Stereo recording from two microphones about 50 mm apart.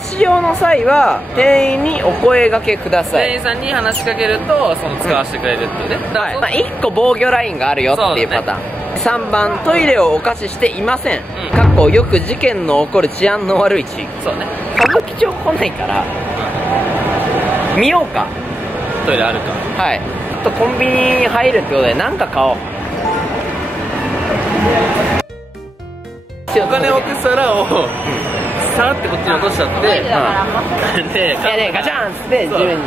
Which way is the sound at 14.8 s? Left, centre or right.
Centre.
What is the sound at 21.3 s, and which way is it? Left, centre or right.
Speech, centre.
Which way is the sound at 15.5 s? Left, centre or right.
Left.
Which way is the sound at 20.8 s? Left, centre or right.
Left.